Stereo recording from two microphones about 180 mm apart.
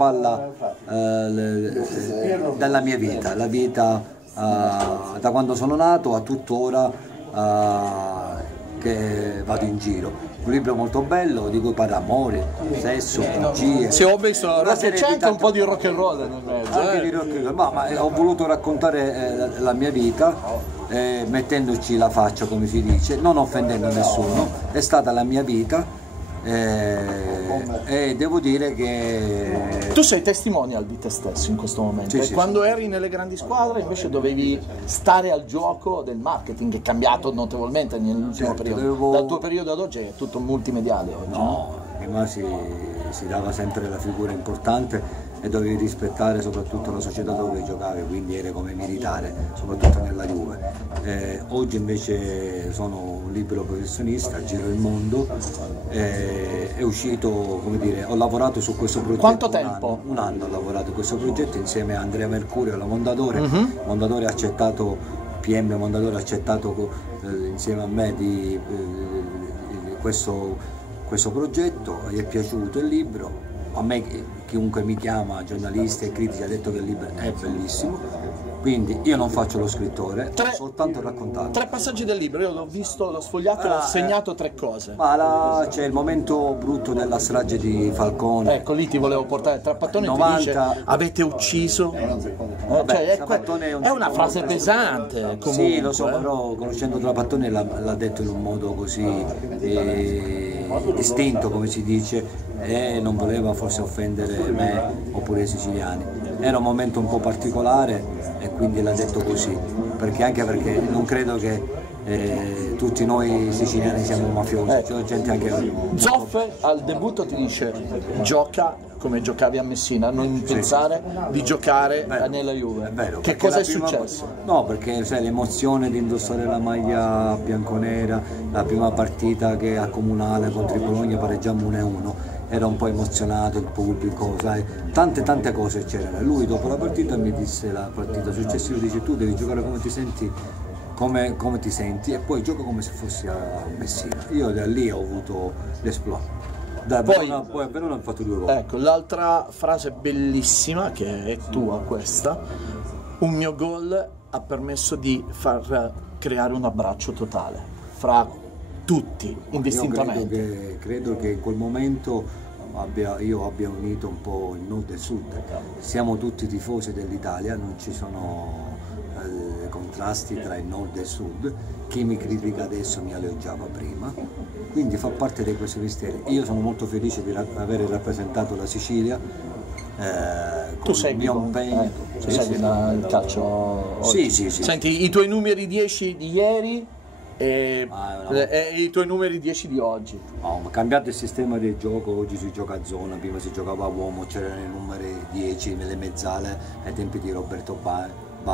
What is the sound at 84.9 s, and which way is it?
Speech, 10° right (ahead or behind).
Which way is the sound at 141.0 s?
10° right (ahead or behind).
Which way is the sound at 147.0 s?
30° right (ahead or behind).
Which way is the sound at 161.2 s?
10° right (ahead or behind).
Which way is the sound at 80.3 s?
25° right (ahead or behind).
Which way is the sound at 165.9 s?
10° right (ahead or behind).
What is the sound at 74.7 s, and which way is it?
Speech, 10° right (ahead or behind).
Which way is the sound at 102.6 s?
10° right (ahead or behind).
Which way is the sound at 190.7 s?
5° right (ahead or behind).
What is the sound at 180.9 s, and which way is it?
A man's voice, 25° right (ahead or behind).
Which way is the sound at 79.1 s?
15° right (ahead or behind).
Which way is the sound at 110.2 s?
10° right (ahead or behind).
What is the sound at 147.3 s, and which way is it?
Speech, 5° right (ahead or behind).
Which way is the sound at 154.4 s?
30° right (ahead or behind).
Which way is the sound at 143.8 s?
10° right (ahead or behind).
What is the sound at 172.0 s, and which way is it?
Speech, 10° right (ahead or behind).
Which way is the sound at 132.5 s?
10° right (ahead or behind).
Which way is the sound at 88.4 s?
25° right (ahead or behind).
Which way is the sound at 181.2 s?
10° right (ahead or behind).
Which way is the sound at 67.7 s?
10° right (ahead or behind).